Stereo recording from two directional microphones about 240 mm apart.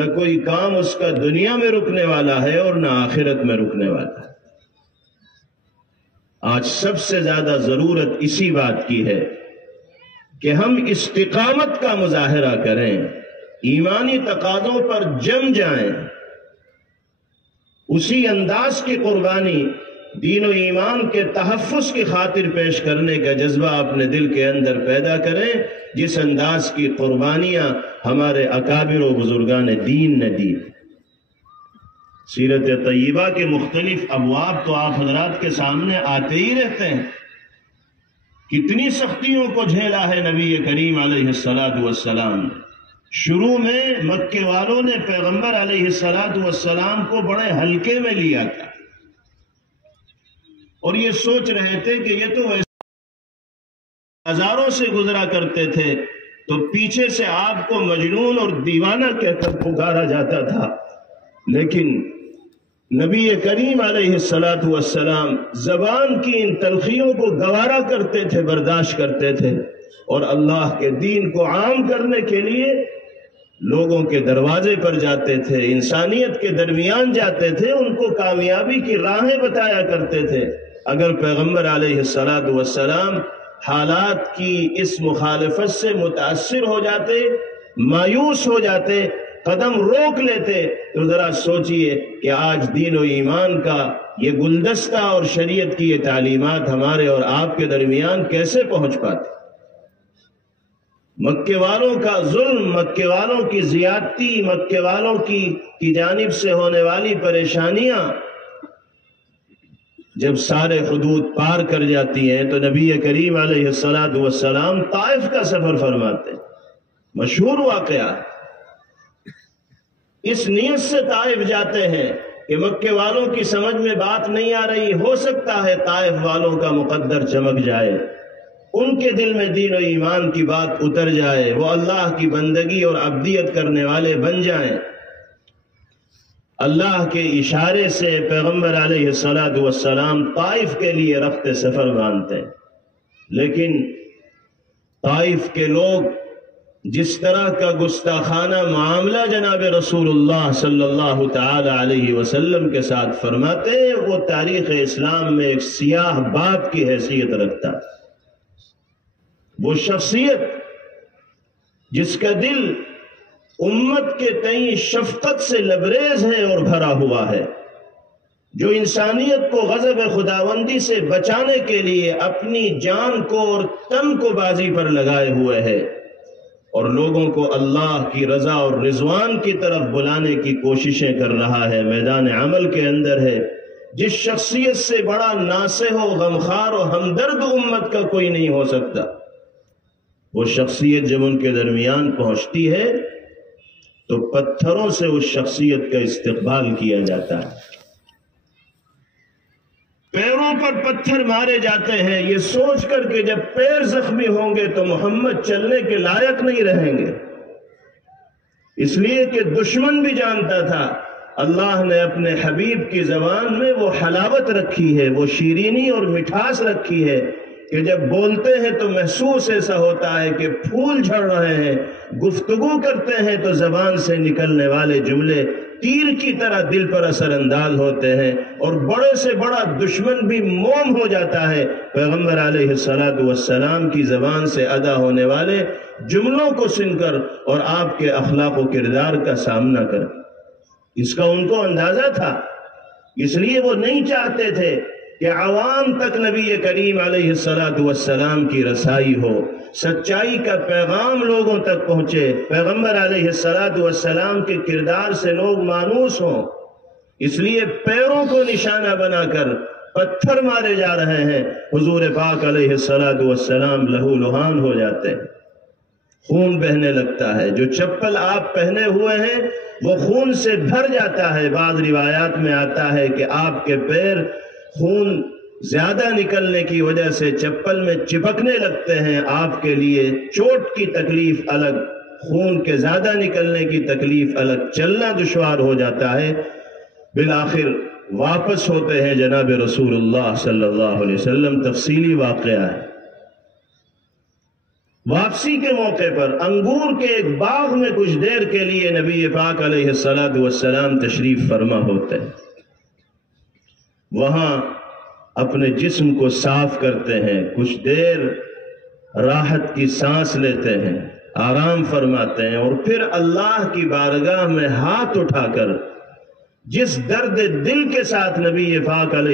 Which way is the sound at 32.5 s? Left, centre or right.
Right.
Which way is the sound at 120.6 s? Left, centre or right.
Right.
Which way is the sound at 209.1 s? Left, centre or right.
Right.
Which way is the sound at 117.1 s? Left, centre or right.
Right.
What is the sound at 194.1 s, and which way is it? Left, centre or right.
A man's voice, right.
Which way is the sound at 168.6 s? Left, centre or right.
Right.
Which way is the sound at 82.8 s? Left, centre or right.
Right.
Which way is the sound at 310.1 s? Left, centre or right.
Right.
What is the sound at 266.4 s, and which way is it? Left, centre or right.
A man's voice, right.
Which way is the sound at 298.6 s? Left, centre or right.
Right.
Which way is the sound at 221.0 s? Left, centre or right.
Right.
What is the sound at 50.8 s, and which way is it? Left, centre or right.
A man's voice, centre.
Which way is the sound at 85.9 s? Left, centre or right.
Right.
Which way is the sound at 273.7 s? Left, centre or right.
Right.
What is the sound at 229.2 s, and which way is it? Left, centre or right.
A man's voice, right.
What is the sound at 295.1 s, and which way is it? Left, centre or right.
A man's voice, right.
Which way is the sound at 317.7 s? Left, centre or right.
Right.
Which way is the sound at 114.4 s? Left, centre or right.
Right.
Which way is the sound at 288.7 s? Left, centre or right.
Right.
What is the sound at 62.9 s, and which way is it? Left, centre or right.
A man's voice, right.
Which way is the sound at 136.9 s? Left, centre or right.
Right.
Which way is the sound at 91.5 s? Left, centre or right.
Right.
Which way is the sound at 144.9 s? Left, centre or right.
Right.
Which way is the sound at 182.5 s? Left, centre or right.
Right.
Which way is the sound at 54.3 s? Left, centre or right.
Right.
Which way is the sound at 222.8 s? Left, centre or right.
Right.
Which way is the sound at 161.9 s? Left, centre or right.
Right.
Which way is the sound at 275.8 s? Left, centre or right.
Right.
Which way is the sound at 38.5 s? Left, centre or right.
Right.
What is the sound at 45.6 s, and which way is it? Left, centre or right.
A man's voice, right.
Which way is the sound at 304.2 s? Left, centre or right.
Right.